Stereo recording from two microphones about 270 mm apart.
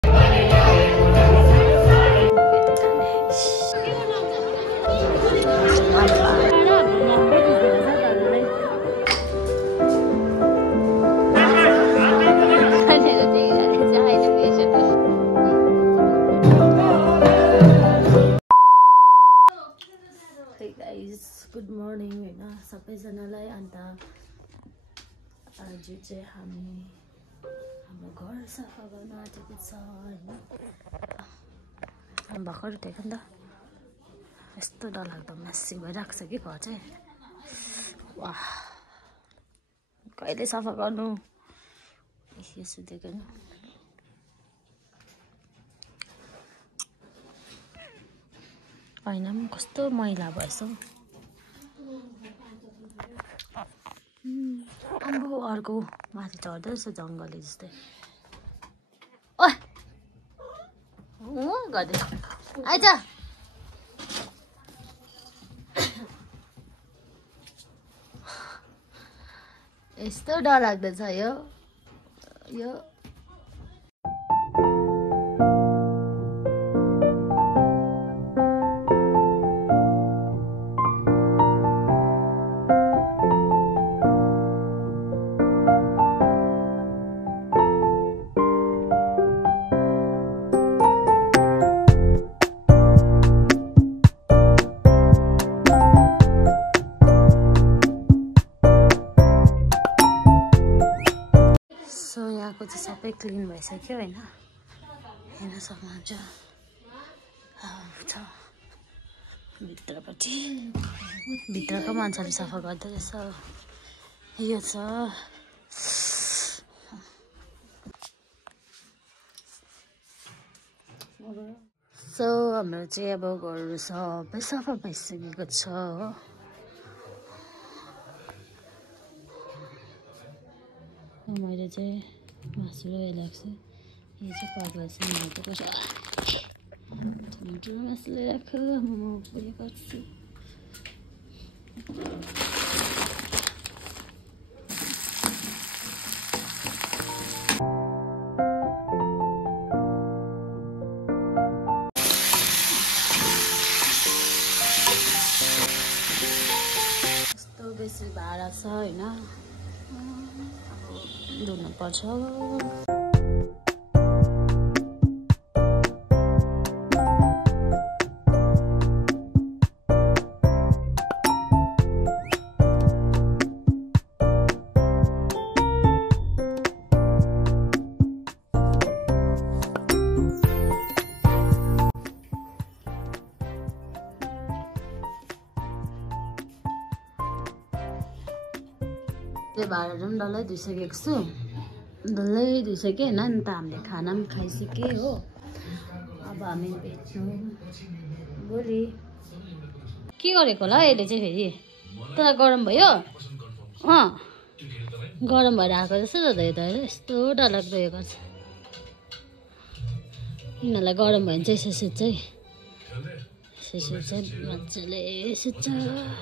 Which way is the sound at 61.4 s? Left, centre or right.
Centre.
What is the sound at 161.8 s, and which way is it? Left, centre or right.
A woman's voice, centre.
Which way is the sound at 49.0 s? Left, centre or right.
Centre.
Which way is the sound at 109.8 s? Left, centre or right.
Right.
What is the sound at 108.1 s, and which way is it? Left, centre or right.
Music, centre.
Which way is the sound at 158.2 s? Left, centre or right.
Centre.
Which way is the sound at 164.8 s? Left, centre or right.
Centre.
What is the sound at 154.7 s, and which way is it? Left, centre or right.
Stir, centre.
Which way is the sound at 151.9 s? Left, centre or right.
Centre.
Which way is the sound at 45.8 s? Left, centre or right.
Centre.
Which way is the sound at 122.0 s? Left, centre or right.
Centre.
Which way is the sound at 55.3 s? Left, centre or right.
Centre.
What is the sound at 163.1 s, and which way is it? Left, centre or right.
Music, centre.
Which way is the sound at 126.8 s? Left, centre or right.
Centre.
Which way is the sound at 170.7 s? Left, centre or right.
Centre.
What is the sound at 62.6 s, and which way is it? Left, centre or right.
A woman's voice, centre.